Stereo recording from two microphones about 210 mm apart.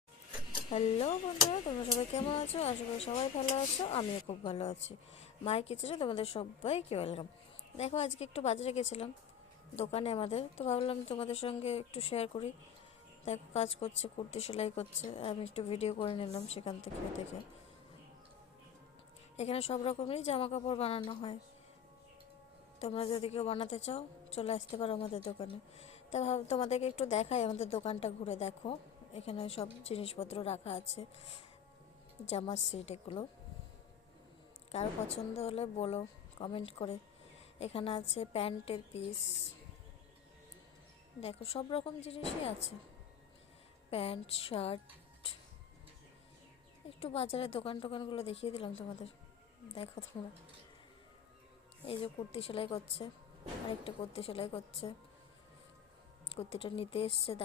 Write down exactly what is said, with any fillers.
Hello বন্ধুরা, তোমরা সবাই কেমন আছো? আশা করি সবাই ভালো আছো। আমিও খুব ভালো আছি। মায়ের কিচেনে তোমাদের সবাইকে ওয়েলকাম। দেখো, আজকে একটু বাজারে গেছিলাম, দোকানে আমাদের, তো ভাবলাম তোমাদের সঙ্গে একটু শেয়ার করি। দেখো, কাজ করছে, কুর্তি সেলাই করছে, আমি একটু ভিডিও করে নিলাম সেখান থেকে দেখে। এখানে সব রকমেরই জামা কাপড় বানানো হয়। তোমরা যদি কেউ বানাতে চাও চলে আসতে পারো আমাদের দোকানে। তা ভাব তোমাদেরকে একটু দেখাই আমাদের দোকানটা ঘুরে। দেখো, এখানে সব জিনিসপত্র রাখা আছে, জামার সেট এগুলো। কার পছন্দ হলে বলো কমেন্ট করে। এখানে আছে প্যান্টের পিস, দেখো সব রকম জিনিসই আছে, প্যান্ট, শার্ট। একটু বাজারের দোকান টোকানগুলো দেখিয়ে দিলাম তোমাদের, দেখো তোমরা। এই যে কুর্তি সেলাই করছে, আরেকটা কুর্তি সেলাই করছে, কুর্তিটা নিতে এসছে।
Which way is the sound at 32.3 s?
30° left (ahead or behind).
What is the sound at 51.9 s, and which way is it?
A woman's voice, 25° left (ahead or behind).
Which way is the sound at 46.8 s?
30° left (ahead or behind).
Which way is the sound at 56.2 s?
30° left (ahead or behind).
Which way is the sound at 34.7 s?
30° left (ahead or behind).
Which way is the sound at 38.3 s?
30° left (ahead or behind).